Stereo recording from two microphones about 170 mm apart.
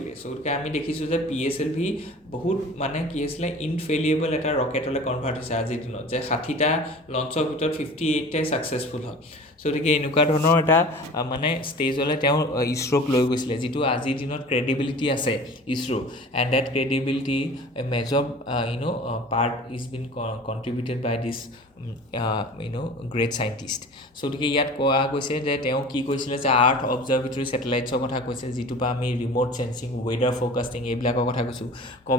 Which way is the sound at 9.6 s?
40° left (ahead or behind).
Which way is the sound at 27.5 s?
40° left (ahead or behind).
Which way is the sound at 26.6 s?
50° left (ahead or behind).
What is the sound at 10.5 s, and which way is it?
A man's voice, 15° left (ahead or behind).